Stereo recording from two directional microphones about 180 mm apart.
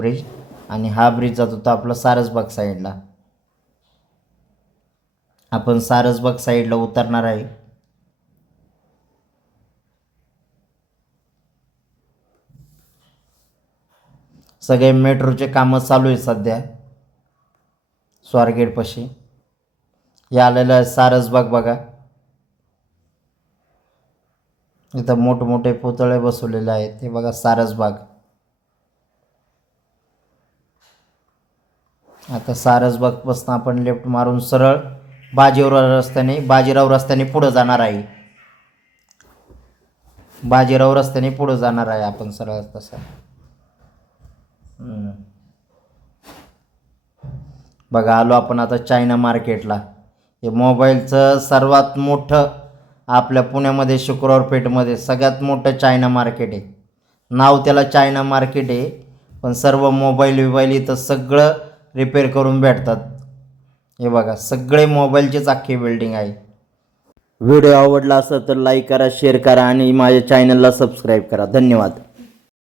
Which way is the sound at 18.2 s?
Centre (ahead or behind).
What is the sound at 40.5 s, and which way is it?
Speech, 5° right (ahead or behind).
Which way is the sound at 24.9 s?
Centre (ahead or behind).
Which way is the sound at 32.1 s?
Centre (ahead or behind).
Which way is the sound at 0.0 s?
5° right (ahead or behind).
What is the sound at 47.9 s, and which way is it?
Speech, 5° right (ahead or behind).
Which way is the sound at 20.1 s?
Centre (ahead or behind).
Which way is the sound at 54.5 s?
5° right (ahead or behind).